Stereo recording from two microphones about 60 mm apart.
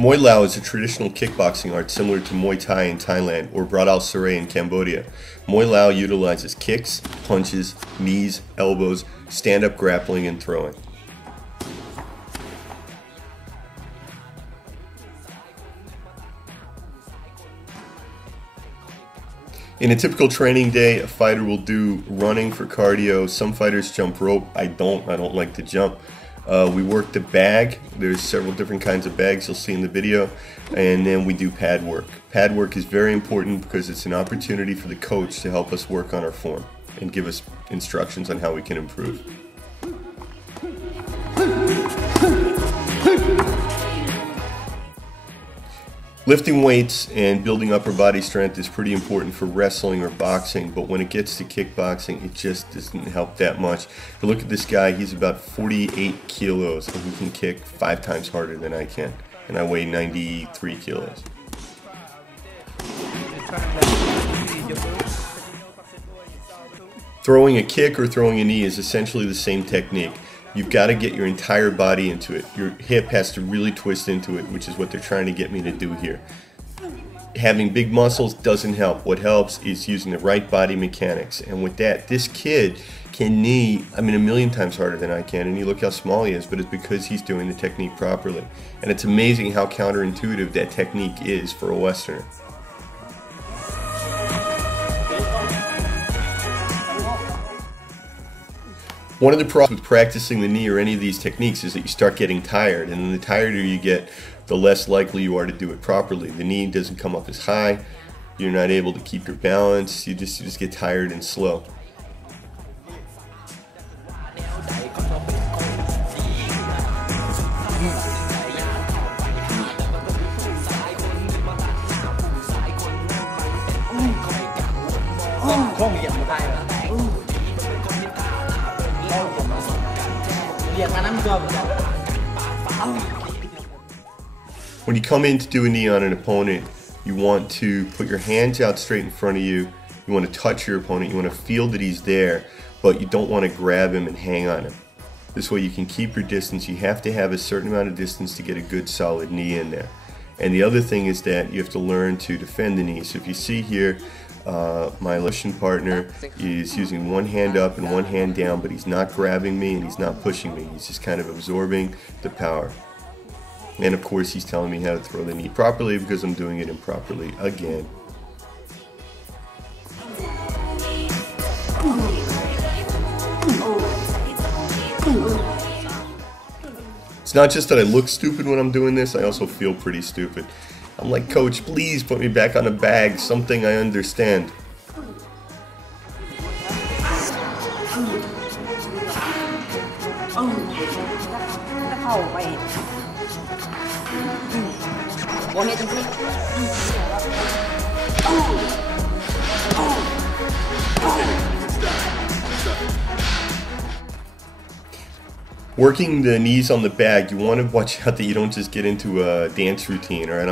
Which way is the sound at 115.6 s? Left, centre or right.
Left.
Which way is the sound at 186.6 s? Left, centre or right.
Left.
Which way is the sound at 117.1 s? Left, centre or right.
Left.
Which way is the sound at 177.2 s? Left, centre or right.
Centre.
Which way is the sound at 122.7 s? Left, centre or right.
Left.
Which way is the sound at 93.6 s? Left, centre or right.
Left.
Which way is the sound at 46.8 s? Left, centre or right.
Centre.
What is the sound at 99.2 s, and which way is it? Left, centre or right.
Speech, centre.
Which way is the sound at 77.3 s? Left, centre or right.
Centre.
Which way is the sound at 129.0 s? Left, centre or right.
Left.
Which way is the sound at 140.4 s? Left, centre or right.
Centre.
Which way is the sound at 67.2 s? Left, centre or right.
Centre.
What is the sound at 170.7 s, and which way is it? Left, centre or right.
Music, left.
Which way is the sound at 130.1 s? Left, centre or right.
Left.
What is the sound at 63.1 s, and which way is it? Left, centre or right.
Music, left.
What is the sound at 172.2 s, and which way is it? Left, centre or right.
Music, left.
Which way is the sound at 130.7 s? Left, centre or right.
Centre.